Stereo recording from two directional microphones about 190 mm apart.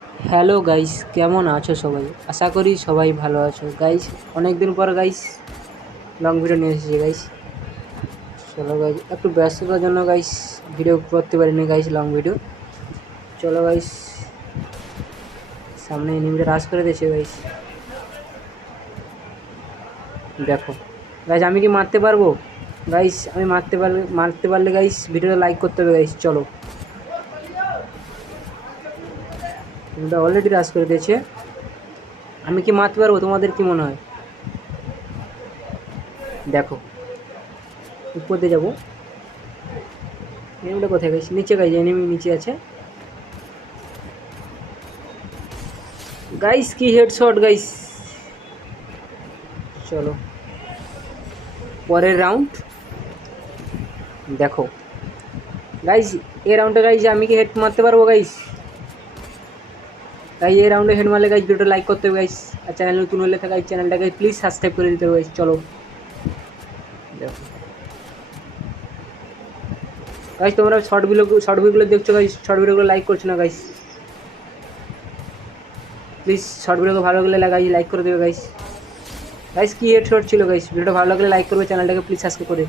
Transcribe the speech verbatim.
Hello guys, কেমন আছো সবাই? আশা করি সবাই ভালো আছো গাইস। অনেক দিন পর গাইস লং ভিডিও নিয়ে এসেছি গাইস। চলো গাইস, একটু ব্যস্ততার জন্য গাইস ভিডিও করতে পারিনি গাইস, লং ভিডিও। চলো গাইস, সামনে এনিমিটা রাশ করে দিয়েছে গাইস। দেখো গাইস, আমি কি মারতে পারবো গাইস? আমি মারতে পারলে মারতে পারলে গাইস ভিডিওটা লাইক করতে হবে গাইস। চলো, তোমরা অলরেডি রাশ করে দিয়েছে। আমি কি মারতে পারবো? তোমাদের কি মনে হয়? দেখো, উপর দিয়ে যাবো। এনিমিটা কোথায় গাইস? নিচে গাইস, এনিমি নিচে আছে গাইস। কি হেডশট গাইস। চলো পরের রাউন্ড দেখো গাইস। এই রাউন্ডে গাইস আমি কি হেড মারতে পারবো গাইস? গাইস এই রাউন্ডে হেড মারলে গাইস ভিডিওটা লাইক করতে হবে গাইস। আর চ্যানেল নতুন হলে থাকা এই চ্যানেলটাকে প্লিজ সাবস্ক্রাইব করে দিতে হবে গাইস। চলো দেখো গাইস, তোমরা শর্ট ভিডিও শর্ট ভিডিওগুলো দেখছো গাইস, শর্ট ভিডিওগুলো লাইক করছো না গাইস। প্লিজ শর্ট ভিডিওকে ভালো লাগলে গাইস লাইক করে দেবে গাইস। গাইস কি হেডশট ছিল গাইস। ভিডিওটা ভালো লাগলে লাইক করবে, চ্যানেলটাকে প্লিজ সাবস্ক্রাইব করে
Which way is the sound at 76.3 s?
15° right (ahead or behind).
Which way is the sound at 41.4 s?
10° right (ahead or behind).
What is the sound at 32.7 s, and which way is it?
Speech, 15° right (ahead or behind).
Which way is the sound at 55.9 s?
15° right (ahead or behind).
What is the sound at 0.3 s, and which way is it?
Speech, 30° right (ahead or behind).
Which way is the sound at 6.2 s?
15° right (ahead or behind).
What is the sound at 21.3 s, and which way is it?
Speech, 15° right (ahead or behind).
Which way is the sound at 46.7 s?
10° right (ahead or behind).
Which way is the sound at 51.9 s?
15° right (ahead or behind).